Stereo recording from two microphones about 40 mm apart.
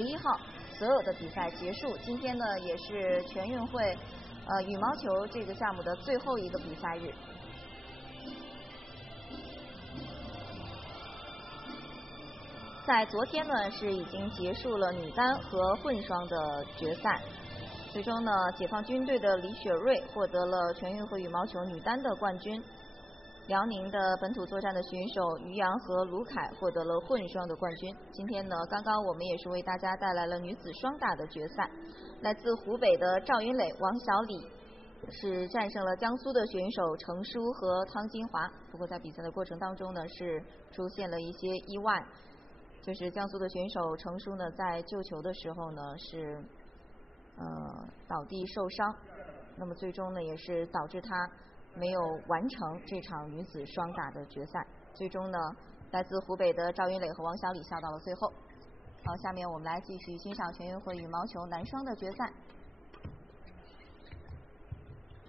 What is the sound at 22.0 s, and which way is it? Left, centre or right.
A woman's voice, centre.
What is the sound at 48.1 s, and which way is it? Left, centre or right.
A woman's voice, centre.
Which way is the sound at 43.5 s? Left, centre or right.
Centre.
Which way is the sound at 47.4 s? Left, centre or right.
Left.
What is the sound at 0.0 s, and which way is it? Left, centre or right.
A woman's voice, centre.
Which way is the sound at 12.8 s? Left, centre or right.
Centre.